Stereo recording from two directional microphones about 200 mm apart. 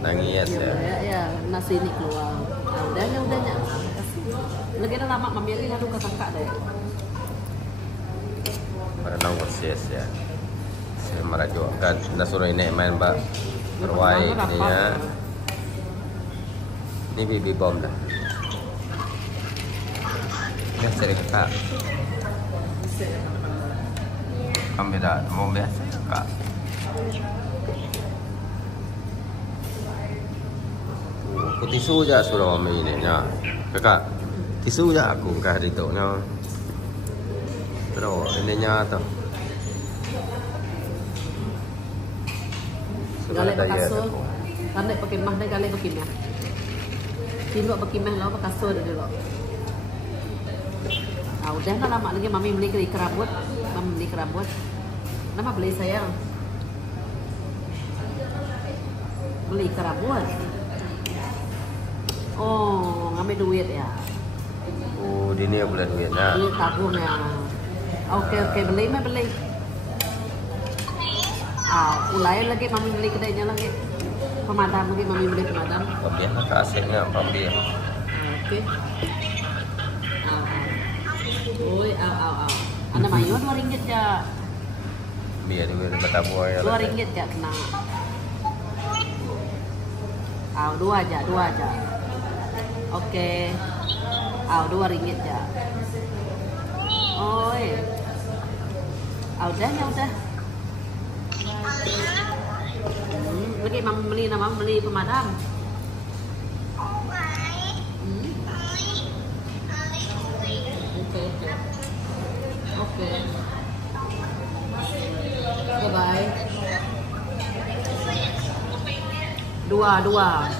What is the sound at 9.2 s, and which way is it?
Speech, 10° left (ahead or behind).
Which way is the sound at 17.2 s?
20° left (ahead or behind).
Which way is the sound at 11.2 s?
15° left (ahead or behind).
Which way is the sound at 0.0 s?
30° left (ahead or behind).